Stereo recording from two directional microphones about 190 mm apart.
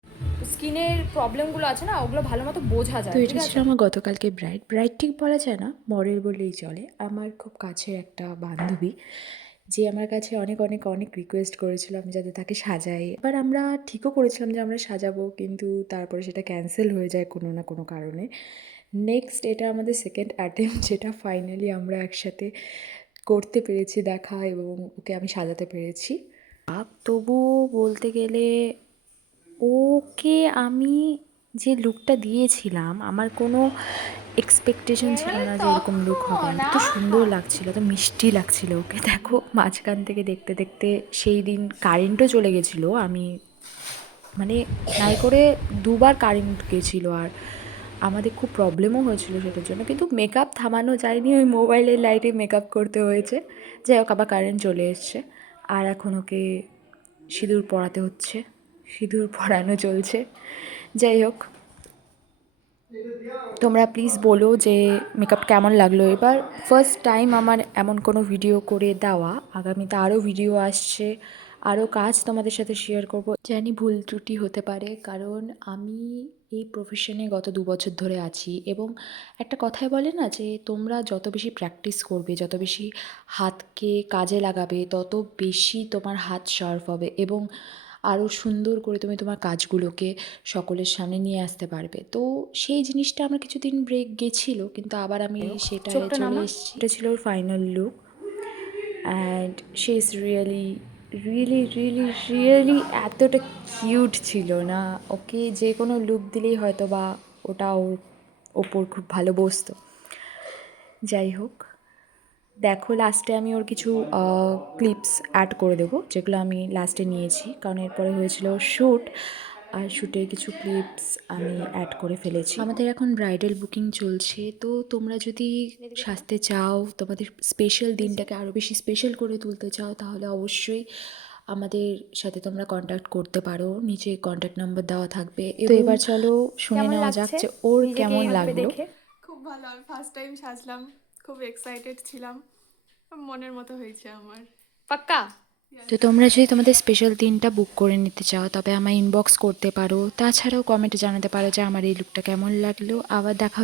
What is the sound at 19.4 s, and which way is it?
Speech, 30° right (ahead or behind).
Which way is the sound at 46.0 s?
40° right (ahead or behind).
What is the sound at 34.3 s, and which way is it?
A woman's voice, 50° right (ahead or behind).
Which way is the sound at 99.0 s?
30° right (ahead or behind).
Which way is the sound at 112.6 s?
35° right (ahead or behind).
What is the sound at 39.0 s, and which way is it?
A woman's voice, 45° right (ahead or behind).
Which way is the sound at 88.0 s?
35° right (ahead or behind).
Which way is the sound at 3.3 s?
50° right (ahead or behind).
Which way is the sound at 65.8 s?
50° right (ahead or behind).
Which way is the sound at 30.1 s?
45° right (ahead or behind).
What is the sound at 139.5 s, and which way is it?
A woman's voice, 20° left (ahead or behind).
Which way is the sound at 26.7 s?
45° right (ahead or behind).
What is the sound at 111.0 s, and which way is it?
Speech, 35° right (ahead or behind).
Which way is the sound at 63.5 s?
40° right (ahead or behind).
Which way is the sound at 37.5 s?
55° right (ahead or behind).